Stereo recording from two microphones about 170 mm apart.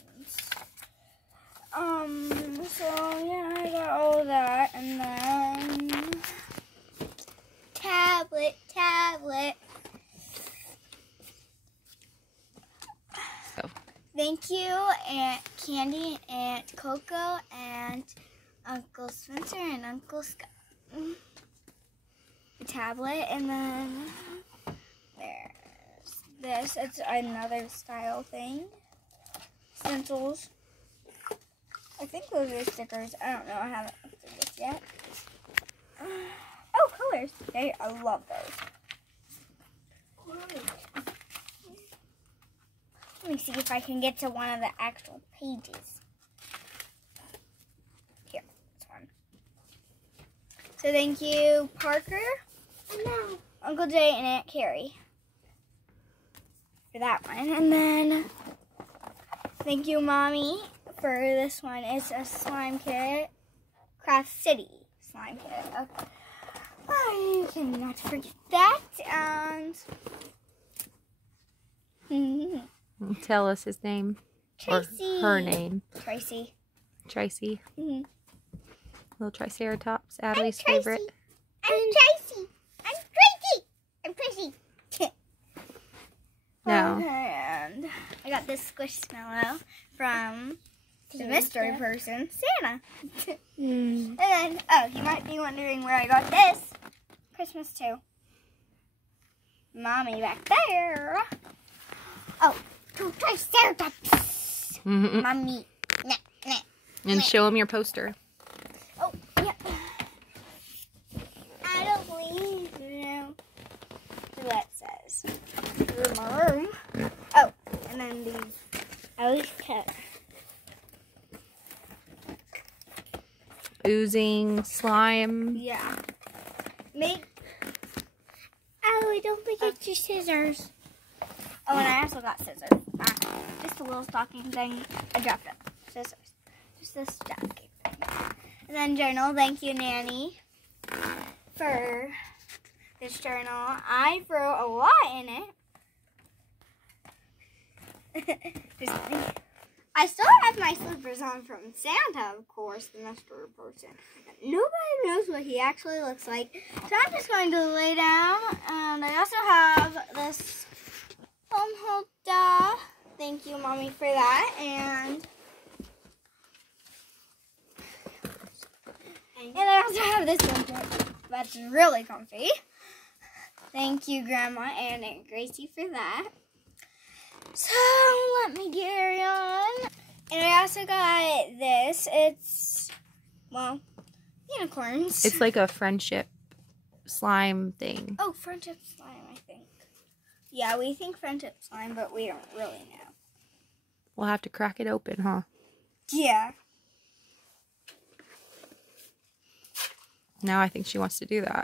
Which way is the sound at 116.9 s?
Centre (ahead or behind).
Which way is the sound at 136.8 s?
10° right (ahead or behind).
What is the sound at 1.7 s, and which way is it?
Wail, 5° left (ahead or behind).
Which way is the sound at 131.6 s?
10° right (ahead or behind).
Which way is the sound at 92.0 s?
10° left (ahead or behind).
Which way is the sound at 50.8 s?
5° left (ahead or behind).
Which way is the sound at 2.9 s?
10° left (ahead or behind).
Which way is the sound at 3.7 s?
5° left (ahead or behind).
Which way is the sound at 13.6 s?
Centre (ahead or behind).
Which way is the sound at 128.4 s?
50° right (ahead or behind).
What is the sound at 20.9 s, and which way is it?
Gasp, centre (ahead or behind).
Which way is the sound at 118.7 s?
40° right (ahead or behind).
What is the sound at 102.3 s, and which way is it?
Speech, 15° right (ahead or behind).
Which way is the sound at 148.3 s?
5° left (ahead or behind).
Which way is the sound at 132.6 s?
Centre (ahead or behind).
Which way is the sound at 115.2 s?
55° left (ahead or behind).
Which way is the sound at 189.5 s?
Centre (ahead or behind).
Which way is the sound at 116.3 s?
10° left (ahead or behind).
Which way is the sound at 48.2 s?
5° left (ahead or behind).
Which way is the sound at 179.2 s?
Centre (ahead or behind).